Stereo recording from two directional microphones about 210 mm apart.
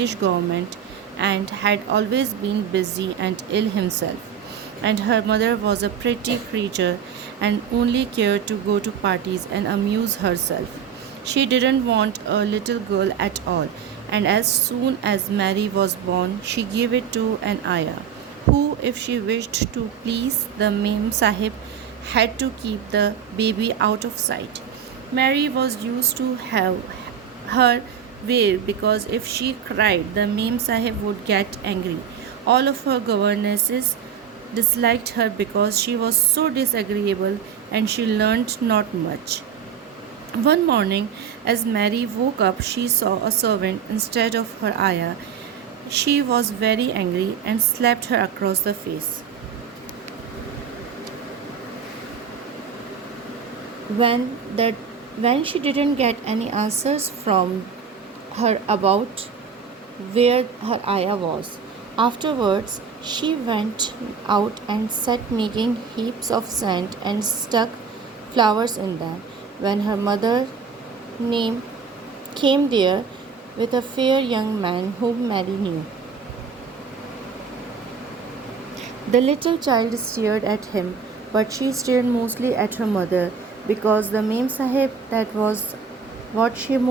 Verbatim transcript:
British government and had always been busy and ill himself. And her mother was a pretty creature and only cared to go to parties and amuse herself. She didn't want a little girl at all, and as soon as Mary was born, she gave it to an ayah, who, if she wished to please the Mem Sahib, had to keep the baby out of sight. Mary was used to have her way because if she cried, the Mem Sahib would get angry. All of her governesses disliked her because she was so disagreeable and she learned not much. One morning, as Mary woke up, she saw a servant instead of her ayah. She was very angry and slapped her across the face. When that when she didn't get any answers from her about where her ayah was. Afterwards, she went out and sat making heaps of sand and stuck flowers in them. When her mother name came there with a fair young man whom Mary knew. The little child stared at him, but she stared mostly at her mother, because the Mem Sahib, that was what she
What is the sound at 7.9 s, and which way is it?
Speech, 55° right (ahead or behind).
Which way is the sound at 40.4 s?
50° right (ahead or behind).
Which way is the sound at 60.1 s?
30° right (ahead or behind).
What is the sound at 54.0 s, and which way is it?
A woman's voice, 25° right (ahead or behind).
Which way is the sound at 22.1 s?
55° right (ahead or behind).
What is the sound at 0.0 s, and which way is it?
Speech, 55° right (ahead or behind).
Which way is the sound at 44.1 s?
50° right (ahead or behind).